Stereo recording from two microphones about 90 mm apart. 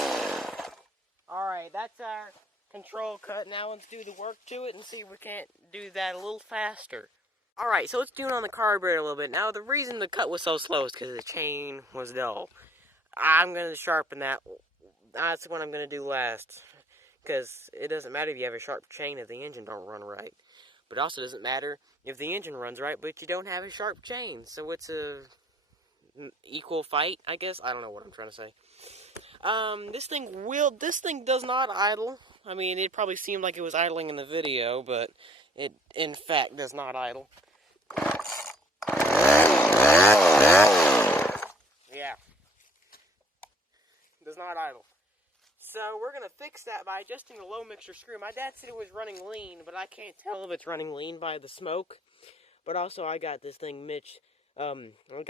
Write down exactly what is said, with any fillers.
Alright, that's our control cut. Now let's do the work to it and see if we can't do that a little faster. Alright, so let's do it on the carburetor a little bit. Now, the reason the cut was so slow is because the chain was dull. I'm going to sharpen that. That's what I'm going to do last. Because it doesn't matter if you have a sharp chain if the engine don't run right. But it also doesn't matter if the engine runs right, but you don't have a sharp chain. So it's a equal fight, I guess. I don't know what I'm trying to say. Um, this thing will, this thing does not idle. I mean, it probably seemed like it was idling in the video, but it, in fact, does not idle. Yeah. Does not idle. So, we're going to fix that by adjusting the low mixture screw. My dad said it was running lean, but I can't tell if it's running lean by the smoke. But also, I got this thing, Mitch, um, I got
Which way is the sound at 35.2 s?
70° right (ahead or behind).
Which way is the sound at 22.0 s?
25° right (ahead or behind).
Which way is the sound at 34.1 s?
85° right.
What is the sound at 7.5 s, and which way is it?
Speech, 5° right (ahead or behind).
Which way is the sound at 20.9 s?
65° right (ahead or behind).